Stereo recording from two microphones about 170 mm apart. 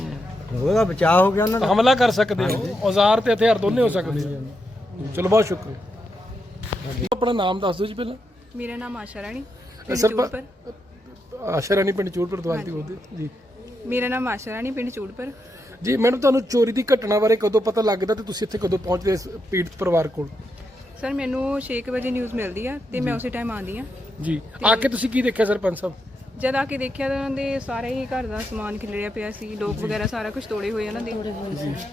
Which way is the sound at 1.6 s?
Centre (ahead or behind).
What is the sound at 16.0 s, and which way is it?
Speech, 15° right (ahead or behind).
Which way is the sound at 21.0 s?
5° right (ahead or behind).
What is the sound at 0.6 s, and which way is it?
Speech, centre (ahead or behind).